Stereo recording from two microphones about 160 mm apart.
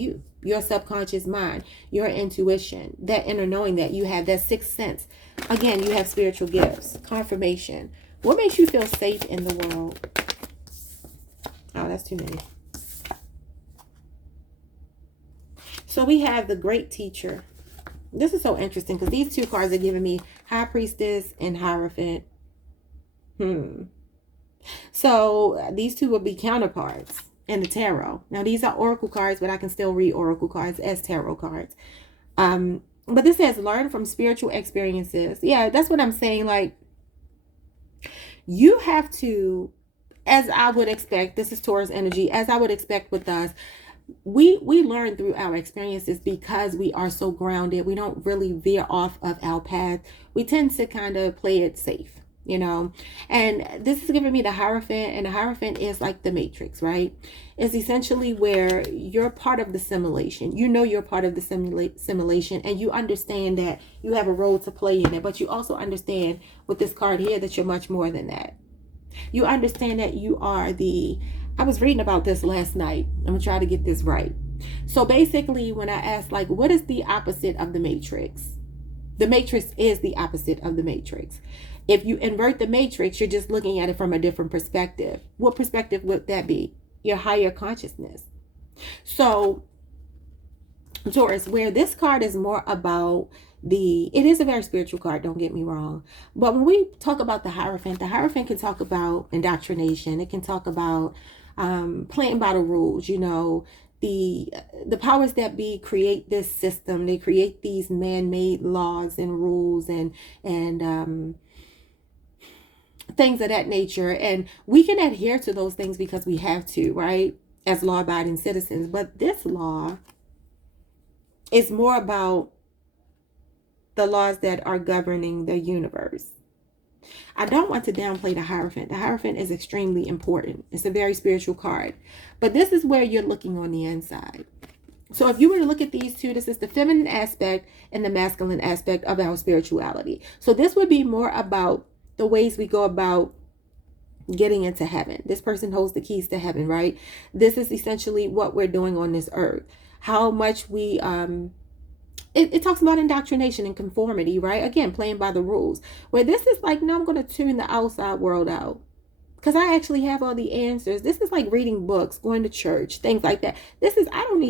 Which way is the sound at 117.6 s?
40° right (ahead or behind).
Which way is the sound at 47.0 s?
40° right (ahead or behind).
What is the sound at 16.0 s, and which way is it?
A woman's voice, 40° right (ahead or behind).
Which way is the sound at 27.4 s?
40° right (ahead or behind).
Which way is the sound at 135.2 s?
40° right (ahead or behind).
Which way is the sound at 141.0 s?
40° right (ahead or behind).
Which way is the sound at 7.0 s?
50° right (ahead or behind).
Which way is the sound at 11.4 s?
45° right (ahead or behind).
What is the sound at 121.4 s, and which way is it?
Speech, 45° right (ahead or behind).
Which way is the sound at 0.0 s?
35° right (ahead or behind).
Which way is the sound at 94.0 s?
35° right (ahead or behind).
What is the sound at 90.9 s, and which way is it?
A woman's voice, 40° right (ahead or behind).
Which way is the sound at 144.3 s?
35° right (ahead or behind).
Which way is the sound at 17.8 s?
30° right (ahead or behind).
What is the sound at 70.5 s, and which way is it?
A woman's voice, 35° right (ahead or behind).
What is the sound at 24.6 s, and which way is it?
Speech, 40° right (ahead or behind).